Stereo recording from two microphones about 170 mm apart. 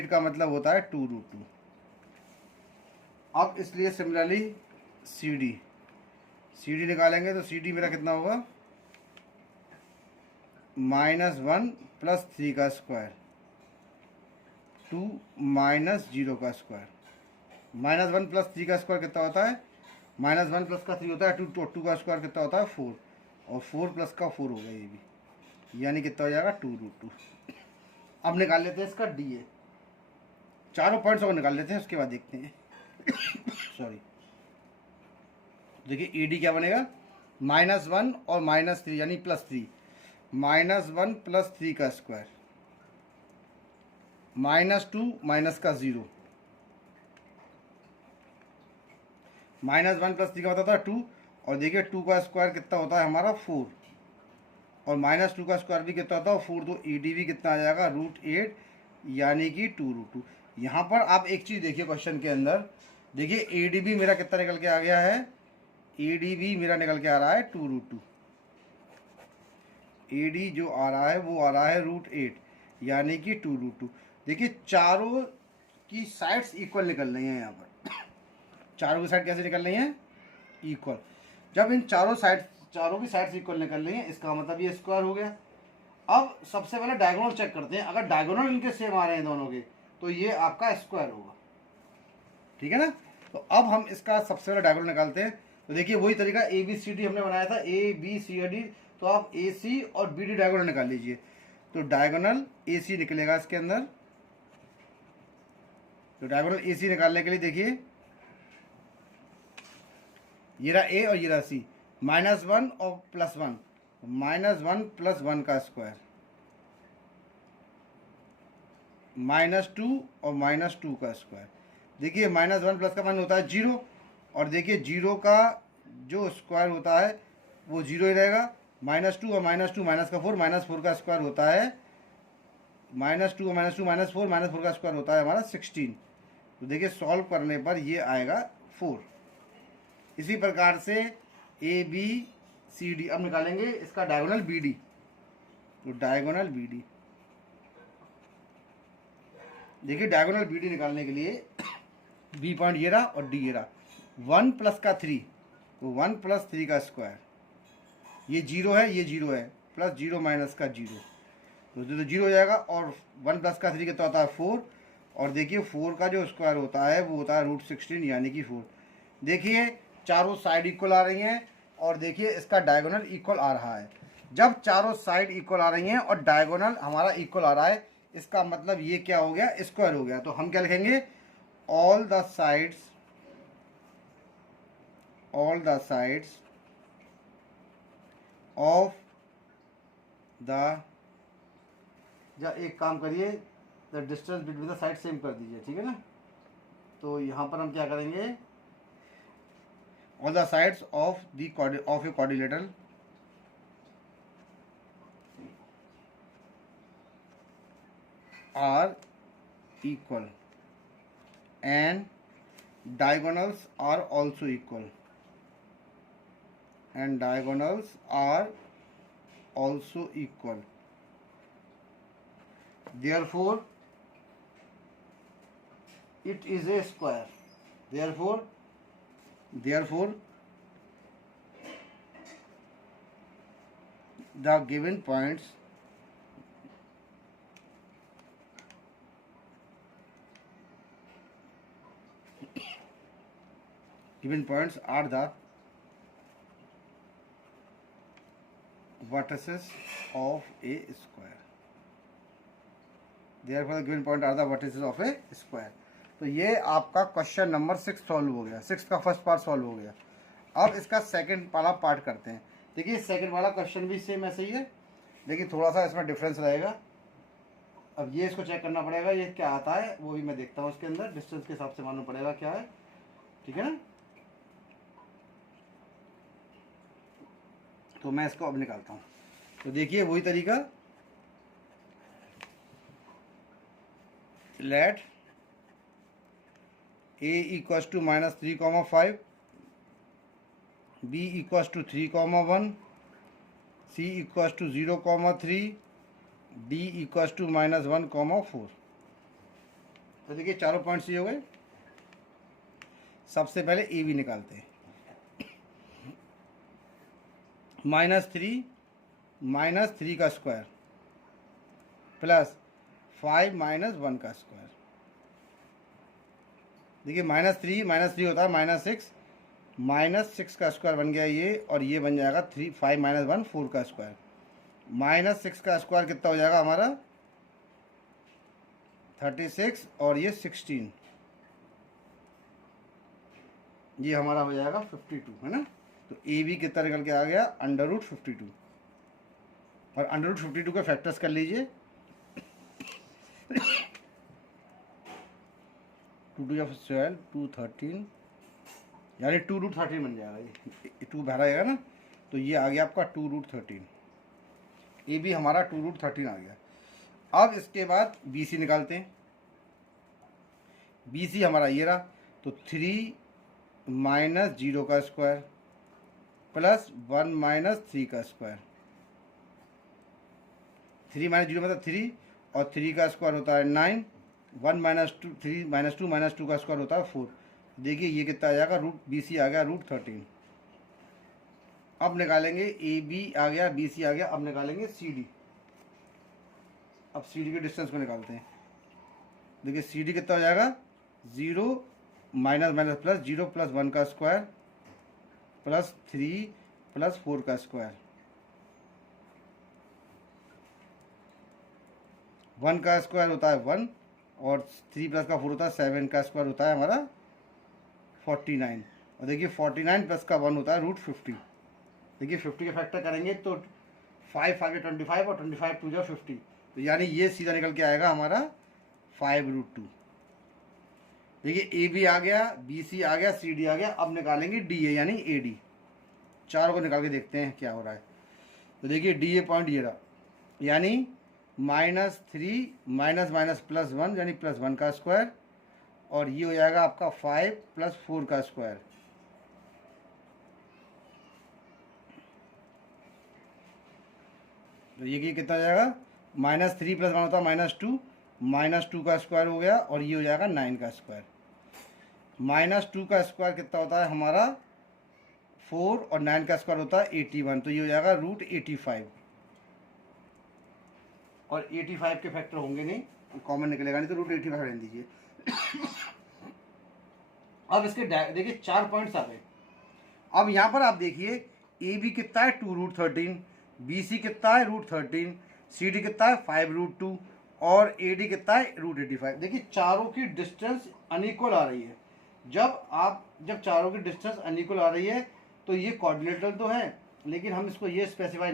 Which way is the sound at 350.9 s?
45° left (ahead or behind).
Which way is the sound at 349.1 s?
40° left (ahead or behind).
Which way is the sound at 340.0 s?
45° left (ahead or behind).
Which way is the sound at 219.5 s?
40° left (ahead or behind).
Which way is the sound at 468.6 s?
30° left (ahead or behind).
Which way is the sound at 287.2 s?
45° left (ahead or behind).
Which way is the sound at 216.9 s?
40° left (ahead or behind).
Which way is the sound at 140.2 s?
50° left (ahead or behind).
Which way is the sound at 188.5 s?
40° left (ahead or behind).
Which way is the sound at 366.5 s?
40° left (ahead or behind).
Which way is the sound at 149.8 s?
45° left (ahead or behind).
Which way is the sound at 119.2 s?
45° left (ahead or behind).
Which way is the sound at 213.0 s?
45° left (ahead or behind).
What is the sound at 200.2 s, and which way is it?
Speech, 40° left (ahead or behind).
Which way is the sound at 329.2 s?
45° left (ahead or behind).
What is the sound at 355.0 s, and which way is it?
Speech, 25° left (ahead or behind).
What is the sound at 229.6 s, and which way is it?
Speech, 35° left (ahead or behind).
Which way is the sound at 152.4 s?
40° left (ahead or behind).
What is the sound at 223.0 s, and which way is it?
Speech, 50° left (ahead or behind).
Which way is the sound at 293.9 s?
45° left (ahead or behind).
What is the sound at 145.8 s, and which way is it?
A man's voice, 50° left (ahead or behind).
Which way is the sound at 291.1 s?
45° left (ahead or behind).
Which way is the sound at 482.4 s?
35° left (ahead or behind).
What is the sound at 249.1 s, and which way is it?
Speech, 40° left (ahead or behind).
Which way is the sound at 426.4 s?
35° left (ahead or behind).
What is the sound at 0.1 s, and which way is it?
A man's voice, 45° left (ahead or behind).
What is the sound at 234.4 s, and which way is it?
Speech, 35° left (ahead or behind).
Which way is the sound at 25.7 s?
45° left (ahead or behind).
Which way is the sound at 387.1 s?
35° left (ahead or behind).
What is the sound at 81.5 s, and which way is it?
Speech, 30° left (ahead or behind).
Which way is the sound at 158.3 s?
50° left (ahead or behind).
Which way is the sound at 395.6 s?
40° left (ahead or behind).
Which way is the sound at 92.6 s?
40° left (ahead or behind).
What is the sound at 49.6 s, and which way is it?
Speech, 40° left (ahead or behind).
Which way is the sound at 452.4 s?
40° left (ahead or behind).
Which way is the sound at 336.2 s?
45° left (ahead or behind).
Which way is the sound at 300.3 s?
50° left (ahead or behind).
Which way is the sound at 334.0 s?
50° left (ahead or behind).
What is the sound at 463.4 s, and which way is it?
Speech, 15° left (ahead or behind).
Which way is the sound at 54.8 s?
45° left (ahead or behind).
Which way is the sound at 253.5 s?
40° left (ahead or behind).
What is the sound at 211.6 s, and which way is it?
Speech, 35° left (ahead or behind).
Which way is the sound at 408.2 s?
40° left (ahead or behind).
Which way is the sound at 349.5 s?
55° left (ahead or behind).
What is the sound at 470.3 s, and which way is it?
Speech, 20° left (ahead or behind).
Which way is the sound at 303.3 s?
45° left (ahead or behind).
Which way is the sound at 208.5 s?
35° left (ahead or behind).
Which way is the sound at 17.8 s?
45° left (ahead or behind).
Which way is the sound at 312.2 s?
40° left (ahead or behind).